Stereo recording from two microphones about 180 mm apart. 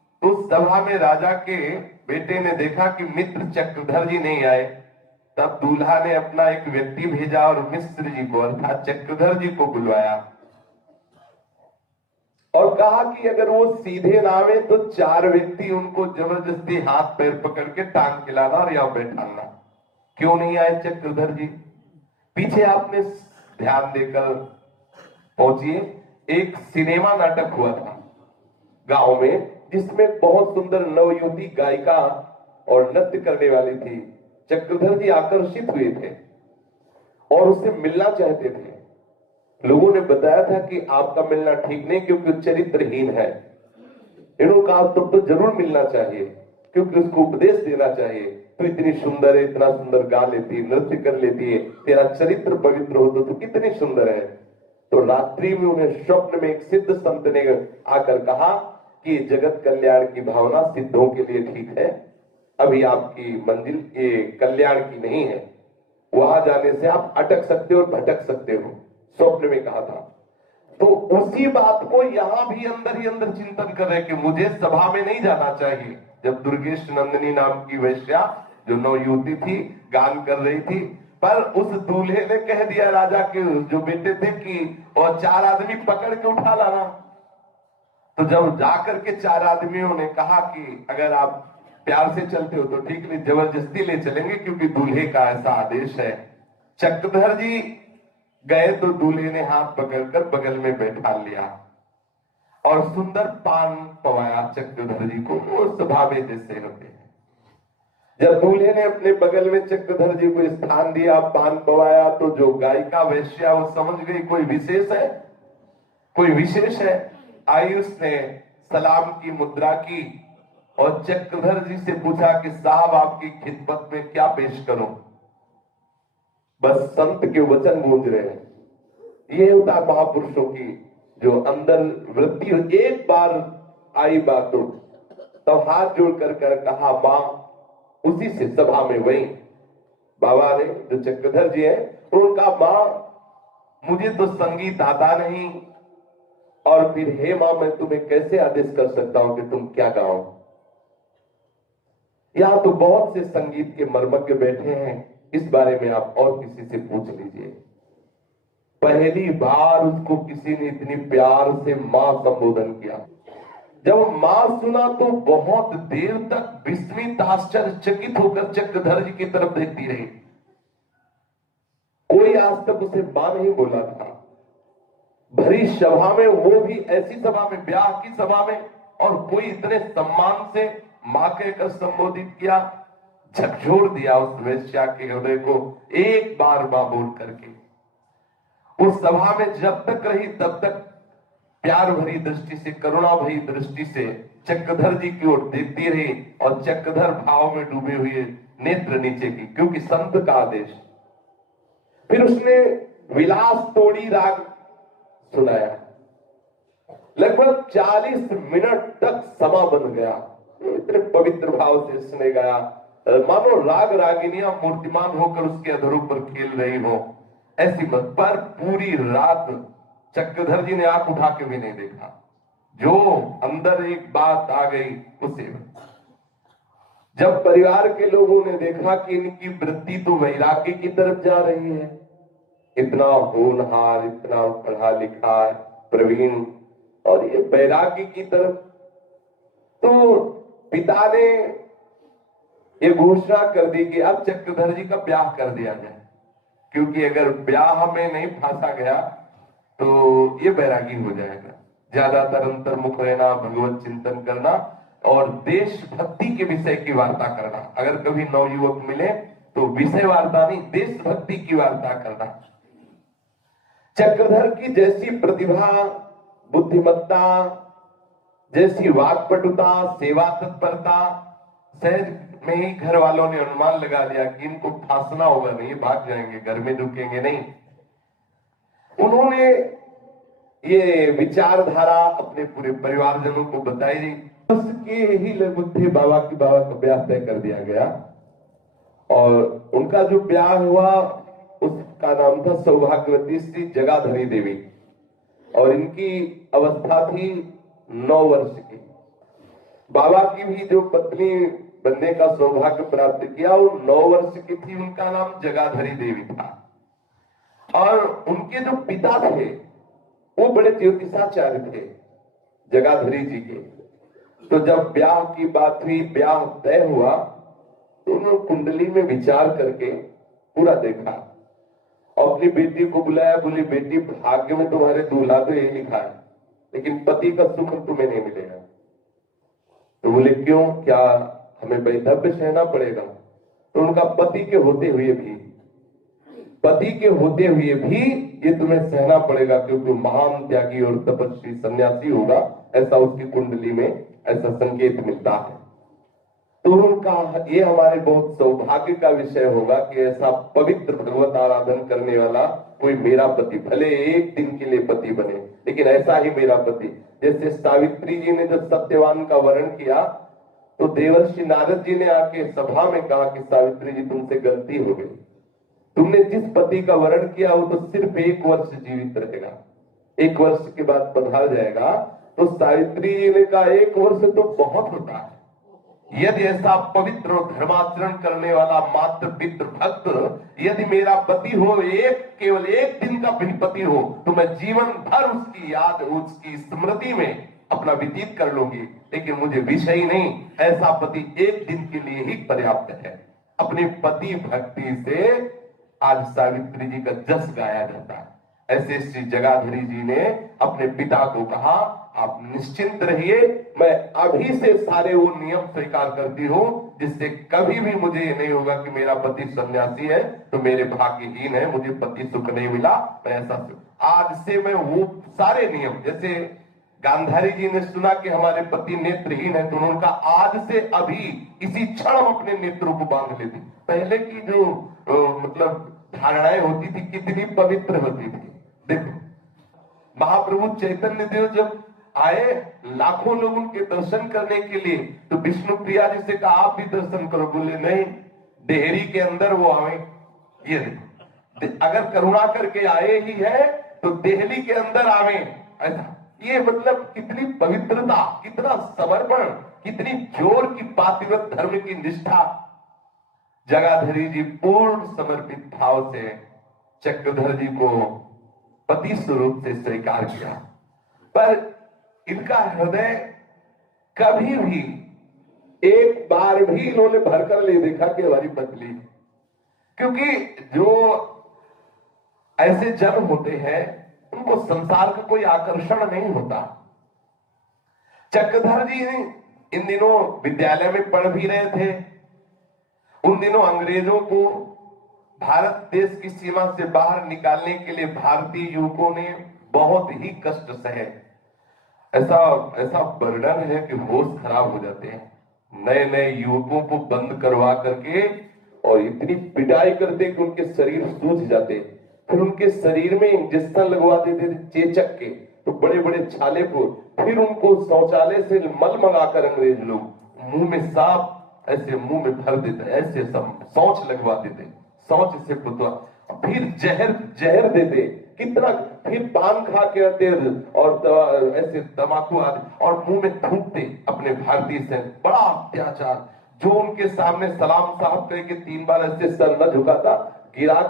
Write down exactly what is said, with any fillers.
उस सभा में राजा के बेटे ने देखा कि मित्र चक्रधर जी नहीं आए, तब दूल्हा ने अपना एक व्यक्ति भेजा और मिश्र जी को अर्थात चक्रधर जी को बुलवाया और कहा कि अगर वो सीधे ना आवे तो चार व्यक्ति उनको जबरदस्ती हाथ पैर पकड़ के टांग के लाना और यहाँ बैठाना। क्यों नहीं आए चक्रधर जी? पीछे आपने ध्यान देकर पहुंचिए, एक सिनेमा नाटक हुआ था गांव में जिसमें बहुत सुंदर नवयुवती गायिका और नृत्य करने वाली थी। चक्रधर जी आकर्षित हुए थे और उससे मिलना चाहते थे। लोगों ने बताया था कि आपका मिलना ठीक नहीं क्योंकि चरित्रहीन है। इन्होंने कहा तो, तो जरूर मिलना चाहिए क्योंकि उसको उपदेश देना चाहिए। तो इतनी सुंदर है, इतना सुंदर गा लेती है, नृत्य कर लेती है, तेरा चरित्र पवित्र हो तो, तो कितनी सुंदर है। तो रात्रि में उन्हें स्वप्न में एक सिद्ध संत ने आकर कहा कि जगत कल्याण की भावना सिद्धों के लिए ठीक है, अभी आपकी मंजिल ये कल्याण की नहीं है, वहां जाने से आप अटक सकते हो और भटक सकते हो, स्वप्न में कहा था। तो उसी बात को यहां भी अंदर ही अंदर चिंतन कर रहे कि मुझे सभा में नहीं जाना चाहिए। जब दुर्गेश नंदिनी नाम की वैश्या जो नवयुवती थी गान कर रही थी, पर उस दूल्हे ने कह दिया राजा के जो बेटे थे कि और चार आदमी पकड़ के उठा लाना। तो जब जाकर के चार आदमियों ने कहा कि अगर आप प्यार से चलते हो तो ठीक, नहीं जबरदस्ती ले चलेंगे क्योंकि दूल्हे का ऐसा आदेश है। चक्रधर जी गए तो दूल्हे ने हाथ पकड़कर बगल में बैठा लिया और सुंदर पान पवाया चक्रधर जी को, वो सभा में जैसे होते हैं। जब दूल्हे ने अपने बगल में चक्रधर जी को स्थान दिया, पान पवाया, तो जो गायिका वैश्या वो समझ गई कोई विशेष है, कोई विशेष है। आयुष ने सलाम की मुद्रा की और चक्रधर जी से पूछा कि साहब आपकी खिदमत में क्या पेश करूं। बस संत के वचन गूंज रहे हैं। ये होता है महापुरुषों की जो अंदर वृत्ति। एक बार आई बात तो तब हाथ जोड़कर कर कहा मां, उसी से सभा में वही बाबा ने जो चक्रधर जी है उनका मां मुझे तो संगीत आता नहीं, और फिर हे मां मैं तुम्हें कैसे आदेश कर सकता हूं कि तुम क्या गाओ। यहां तो बहुत से संगीत के मर्मज्ञ बैठे हैं, इस बारे में आप और किसी से पूछ लीजिए। पहली बार उसको किसी ने इतनी प्यार से मां संबोधन किया। जब मां सुना तो बहुत देर तक विस्मित आश्चर्यचकित होकर चक्रधर जी की तरफ देखती रही। कोई आज तक उसे मां नहीं बोला था। भरी सभा में, वो भी ऐसी सभा में, ब्याह की सभा में, और कोई इतने सम्मान से मां कहकर संबोधित किया। झकझोर दिया उस वैश्या के हृदय को एक बार मां बोल करके। उस सभा में जब तक रही तब तक प्यार भरी दृष्टि से, करुणा भरी दृष्टि से चक्रधर जी की ओर देखती रही और चक्रधर भाव में डूबे हुए नेत्र नीचे की, क्योंकि संत का आदेश। फिर उसने विलास तोड़ी राग सुनाया। लगभग चालीस मिनट तक समा बन गया। इतने पवित्र भाव से इसने गाया, मानो राग रागिनियां मूर्तिमान होकर उसके अधरों पर खेल रही हो, ऐसी मत। पर पूरी रात चक्रधर जी ने आंख उठा के भी नहीं देखा। जो अंदर एक बात आ गई उसे, जब परिवार के लोगों ने देखा कि इनकी वृत्ति तो वैराग्य की तरफ जा रही है, इतना होनहार, इतना पढ़ा लिखा प्रवीण, और ये वैराग्य की तरफ, तो पिता ने ये घोषणा कर दी कि अब चक्रधर जी का ब्याह कर दिया जाए, क्योंकि अगर ब्याह में नहीं फांसा गया तो ये बैरागी हो जाएगा। ज्यादातर अंतर्मुख रहना, भगवत चिंतन करना और देशभक्ति के विषय की वार्ता करना। अगर कभी नवयुवक मिले तो विषय वार्ता नहीं, देशभक्ति की वार्ता करना। चक्रधर की जैसी प्रतिभा, बुद्धिमत्ता, जैसी वाक्पटुता, सेवा तत्परता, सहज में ही घर वालों ने अनुमान लगा लिया कि इनको फांसना होगा, नहीं भाग जाएंगे, घर में रुकेंगे नहीं। उन्होंने ये विचारधारा अपने पूरे परिवारजनों को बताई नहीं। बस के ही लेमुथे बाबा की बाबा का ब्याह तय कर दिया गया और उनका जो ब्याह हुआ उसका नाम था सौभाग्यवती श्री जगाधरी देवी और इनकी अवस्था थी नौ वर्ष की। बाबा की भी जो पत्नी बनने का सौभाग्य प्राप्त किया वो नौ वर्ष की थी, उनका नाम जगाधरी देवी था। और उनके जो पिता थे वो बड़े ज्योतिषाचार्य थे जगाधरी जी के। तो जब ब्याह की बात हुई, ब्याह तय हुआ, तो उन्होंने कुंडली में विचार करके पूरा देखा और अपनी बेटी को बुलाया, बोली बेटी भाग्य में तुम्हारे दूल्हा तो यही लिखा है लेकिन पति का सुख तुम्हें नहीं मिलेगा। तो बोले क्यों, क्या हमें वैधव्य सहना पड़ेगा? तो उनका पति के होते हुए भी पति के होते हुए भी ये तुम्हें सहना पड़ेगा क्योंकि महान त्यागी और तपस्वी सन्यासी होगा, ऐसा उसकी कुंडली में ऐसा संकेत मिलता है। तो उनका ये हमारे बहुत सौभाग्य का विषय होगा कि ऐसा पवित्र भगवत आराधन करने वाला कोई मेरा पति, भले एक दिन के लिए पति बने लेकिन ऐसा ही मेरा पति। जैसे सावित्री जी ने जब सत्यवान का वर्ण किया तो देवर्षि नारद जी ने आके सभा में कहा कि सावित्री जी तुमसे गलती हो गई, तुमने जिस पति का वर्ण किया वो तो सिर्फ एक वर्ष जीवित रहेगा, एक वर्ष के बाद पधार जाएगा। तो सावित्री जी ने कहा एक वर्ष तो बहुत होता है, यदि ऐसा पवित्र और धर्माचरण करने वाला मात्र पितृ भक्त यदि मेरा पति हो, एक केवल एक दिन का भी पति हो, तो मैं जीवन भर उसकी याद उसकी स्मृति में अपना व्यतीत कर लूंगी, लेकिन मुझे विषय नहीं, ऐसा पति एक दिन के लिए ही पर्याप्त है। अपने पति भक्ति से आज सावित्री जी का जस गाया जाता है। ऐसे श्री जगाधरी जी ने अपने पिता को कहा आप निश्चिंत रहिए, मैं अभी से सारे वो नियम स्वीकार करती हूँ जिससे कभी भी मुझे नहीं होगा कि मेरा पति सन्यासी है तो मेरे भाग्यहीन है, मुझे पति सुख नहीं मिला। मैं ऐसा आज से मैं वो सारे नियम, जैसे गांधारी जी ने सुना कि हमारे पति नेत्रहीन है तो उन्होंने कहा आज से अभी इसी क्षण हम अपने नेत्रों को बांध लेते। पहले की जो आ, मतलब धारणाएं होती थी कितनी पवित्र होती थी। देखो महाप्रभु चैतन्य देव जब आए, लाखों लोग उनके दर्शन करने के लिए, तो विष्णु प्रिया जी से कहा आप भी दर्शन करो, बोले नहीं, डेहरी के अंदर वो आए। ये अगर करुणा करके आए ही है तो देहली के अंदर आवे, ऐसा। ये मतलब कितनी पवित्रता, कितना समर्पण, कितनी जोर की पातिव्रत धर्म की निष्ठा। जगाधरी जी पूर्ण समर्पित भाव से चक्रधर जी को पति स्वरूप से स्वीकार किया, पर इनका हृदय कभी भी एक बार भी इन्होंने भरकर ले देखा कि हमारी पत्नी, क्योंकि जो ऐसे जन होते हैं उनको संसार का कोई आकर्षण नहीं होता। चक्रधर जी इन दिनों विद्यालय में पढ़ भी रहे थे। उन दिनों अंग्रेजों को भारत देश की सीमा से बाहर निकालने के लिए भारतीय युवकों ने बहुत ही कष्ट सहे। ऐसा ऐसा वर्णन है कि होश खराब हो जाते हैं। नए नए युवकों को बंद करवा करके और इतनी पिटाई करते कि उनके शरीर सूझ जाते, फिर उनके शरीर में इंजेक्शन लगवा देते थे चेचक के, तो बड़े बड़े छाले को, फिर उनको शौचालय से मल मंगाकर अंग्रेज लोग मुंह में साफ ऐसे मुंह में भर देते, ऐसे सब शौच लगवा देते, शौच से पुतवा, फिर जहर जहर देते, कितना, फिर पान खा के आते और ऐसे तंबाकू आदि और मुंह में थूकते अपने भारतीय से। बड़ा अत्याचार। जो उनके सामने सलाम साहब कह के तीन बार ऐसे सर न झुकाता, गिरा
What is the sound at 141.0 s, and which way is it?
Speech, 55° left (ahead or behind).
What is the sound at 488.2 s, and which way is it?
Mantra, 55° left (ahead or behind).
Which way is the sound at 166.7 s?
55° left (ahead or behind).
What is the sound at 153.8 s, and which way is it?
Speech, 55° left (ahead or behind).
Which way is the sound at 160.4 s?
55° left (ahead or behind).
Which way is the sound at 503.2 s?
55° left (ahead or behind).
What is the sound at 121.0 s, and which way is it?
A man's voice, 55° left (ahead or behind).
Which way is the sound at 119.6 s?
55° left (ahead or behind).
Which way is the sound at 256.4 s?
55° left (ahead or behind).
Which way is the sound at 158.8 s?
55° left (ahead or behind).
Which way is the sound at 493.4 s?
55° left (ahead or behind).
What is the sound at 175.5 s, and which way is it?
Speech, 55° right (ahead or behind).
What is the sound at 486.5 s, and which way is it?
Mantra, 55° left (ahead or behind).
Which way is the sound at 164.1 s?
55° right (ahead or behind).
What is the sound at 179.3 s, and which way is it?
Speech, 55° right (ahead or behind).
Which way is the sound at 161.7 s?
55° left (ahead or behind).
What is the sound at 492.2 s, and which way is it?
Mantra, 50° left (ahead or behind).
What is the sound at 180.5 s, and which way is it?
A man's voice, 55° left (ahead or behind).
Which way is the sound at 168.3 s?
55° left (ahead or behind).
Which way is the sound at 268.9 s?
55° right (ahead or behind).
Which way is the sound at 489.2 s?
55° left (ahead or behind).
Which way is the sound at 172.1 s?
55° left (ahead or behind).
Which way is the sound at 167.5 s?
55° left (ahead or behind).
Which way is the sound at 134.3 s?
55° left (ahead or behind).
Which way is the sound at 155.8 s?
55° left (ahead or behind).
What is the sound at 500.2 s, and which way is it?
Mantra, 55° left (ahead or behind).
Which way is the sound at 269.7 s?
55° left (ahead or behind).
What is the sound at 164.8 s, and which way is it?
Speech, 55° left (ahead or behind).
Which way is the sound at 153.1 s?
55° right (ahead or behind).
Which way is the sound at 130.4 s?
55° left (ahead or behind).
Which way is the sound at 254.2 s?
55° right (ahead or behind).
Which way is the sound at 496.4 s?
55° left (ahead or behind).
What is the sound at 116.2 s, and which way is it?
A man's voice, 55° left (ahead or behind).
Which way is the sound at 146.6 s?
55° left (ahead or behind).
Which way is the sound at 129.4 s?
55° right (ahead or behind).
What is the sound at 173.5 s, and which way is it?
Speech, 55° left (ahead or behind).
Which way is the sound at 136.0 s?
55° left (ahead or behind).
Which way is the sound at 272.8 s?
55° left (ahead or behind).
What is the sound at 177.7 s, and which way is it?
Speech, 55° right (ahead or behind).